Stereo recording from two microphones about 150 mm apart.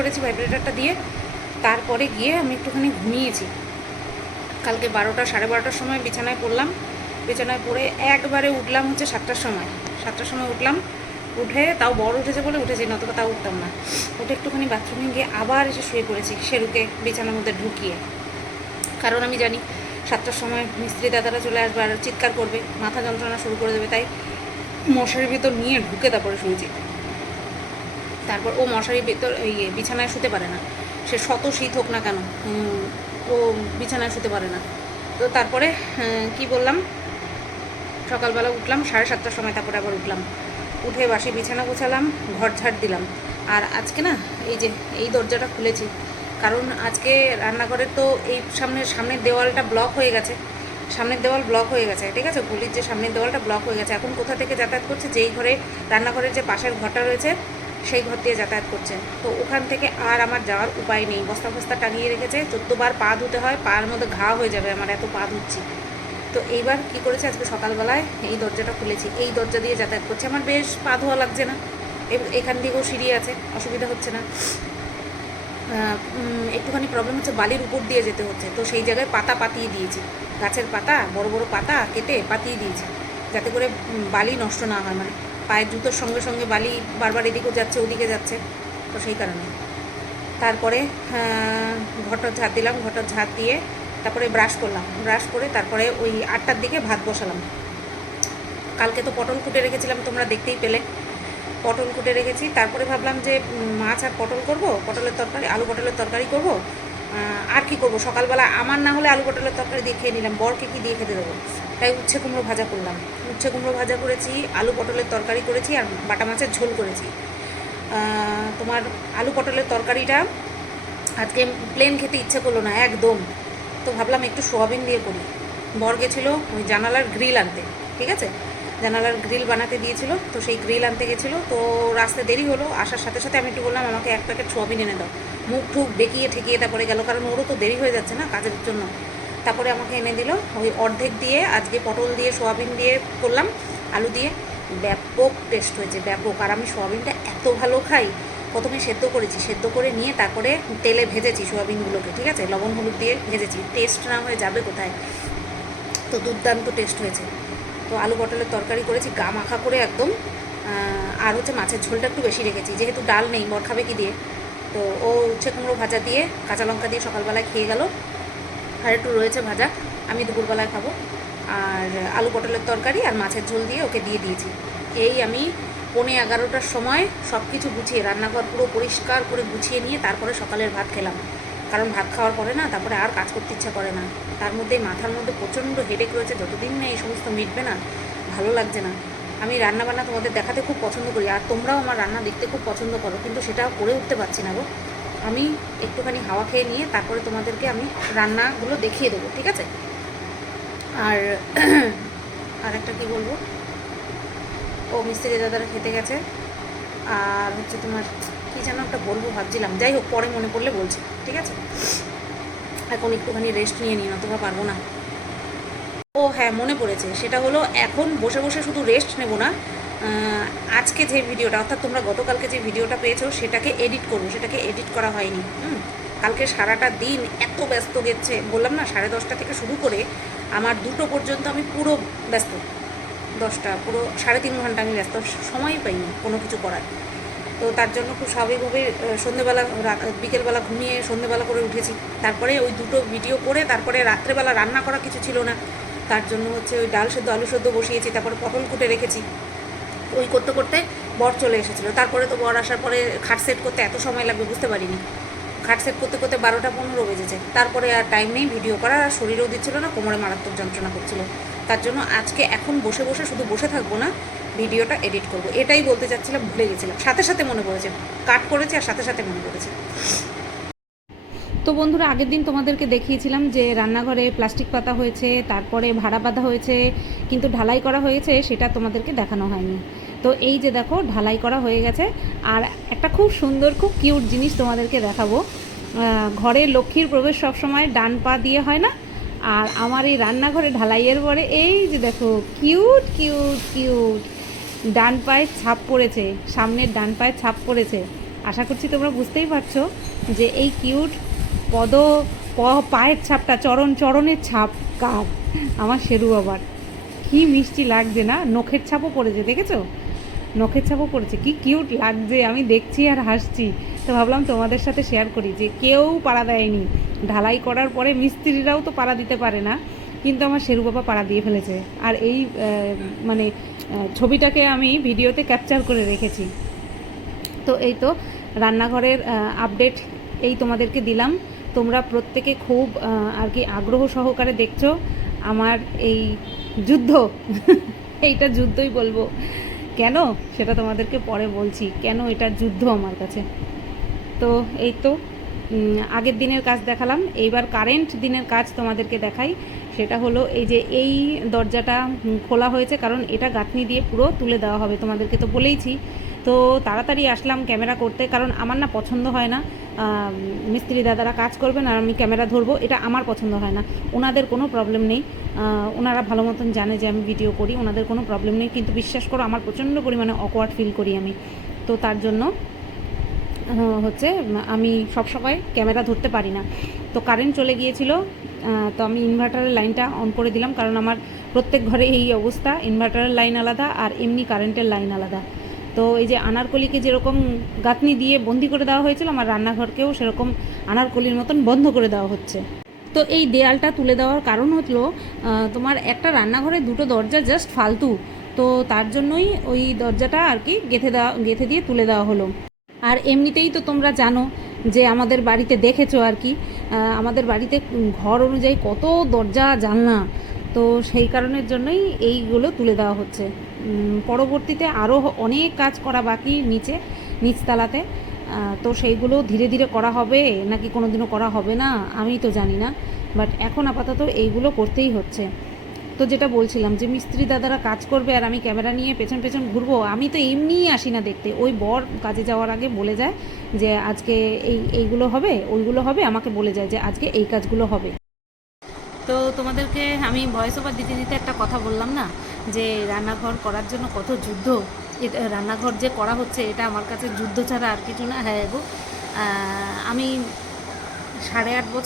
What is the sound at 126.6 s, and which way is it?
Speech, 10° left (ahead or behind).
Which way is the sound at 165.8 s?
15° left (ahead or behind).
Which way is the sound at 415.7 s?
25° right (ahead or behind).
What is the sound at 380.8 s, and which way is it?
A woman's voice, 15° right (ahead or behind).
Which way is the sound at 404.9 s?
25° right (ahead or behind).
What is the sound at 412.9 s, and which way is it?
Speech, 30° right (ahead or behind).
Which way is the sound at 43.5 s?
25° left (ahead or behind).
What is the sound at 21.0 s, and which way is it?
Speech, 5° left (ahead or behind).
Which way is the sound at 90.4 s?
15° left (ahead or behind).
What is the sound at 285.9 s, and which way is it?
A woman's voice, 20° right (ahead or behind).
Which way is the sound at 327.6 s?
15° right (ahead or behind).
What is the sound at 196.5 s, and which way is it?
A woman's voice, 20° left (ahead or behind).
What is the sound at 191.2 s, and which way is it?
A woman's voice, 15° left (ahead or behind).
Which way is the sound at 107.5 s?
10° left (ahead or behind).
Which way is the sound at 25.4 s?
5° left (ahead or behind).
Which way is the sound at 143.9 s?
15° left (ahead or behind).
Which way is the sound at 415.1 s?
10° right (ahead or behind).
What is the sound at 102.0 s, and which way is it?
A woman's voice, 15° left (ahead or behind).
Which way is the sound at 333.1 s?
20° right (ahead or behind).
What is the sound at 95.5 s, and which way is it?
A woman's voice, 15° left (ahead or behind).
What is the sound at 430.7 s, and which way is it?
A woman's voice, 25° right (ahead or behind).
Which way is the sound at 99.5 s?
15° left (ahead or behind).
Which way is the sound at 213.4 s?
15° left (ahead or behind).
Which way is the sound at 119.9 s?
10° left (ahead or behind).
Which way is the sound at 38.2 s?
5° left (ahead or behind).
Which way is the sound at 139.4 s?
15° left (ahead or behind).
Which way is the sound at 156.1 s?
10° left (ahead or behind).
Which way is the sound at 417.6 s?
25° right (ahead or behind).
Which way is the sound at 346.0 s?
20° right (ahead or behind).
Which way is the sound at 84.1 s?
10° left (ahead or behind).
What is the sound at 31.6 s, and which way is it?
A woman's voice, 5° left (ahead or behind).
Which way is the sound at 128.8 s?
15° left (ahead or behind).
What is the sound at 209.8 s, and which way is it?
A woman's voice, 15° left (ahead or behind).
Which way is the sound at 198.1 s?
15° left (ahead or behind).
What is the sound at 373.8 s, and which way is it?
A woman's voice, 15° right (ahead or behind).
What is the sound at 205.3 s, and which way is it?
A woman's voice, 20° left (ahead or behind).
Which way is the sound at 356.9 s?
15° right (ahead or behind).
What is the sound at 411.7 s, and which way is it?
A woman's voice, 5° right (ahead or behind).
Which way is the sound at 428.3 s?
25° right (ahead or behind).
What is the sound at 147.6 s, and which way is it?
A woman's voice, 15° left (ahead or behind).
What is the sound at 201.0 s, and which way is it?
A woman's voice, 15° left (ahead or behind).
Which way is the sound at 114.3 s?
15° left (ahead or behind).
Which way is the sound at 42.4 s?
10° left (ahead or behind).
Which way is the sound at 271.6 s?
25° right (ahead or behind).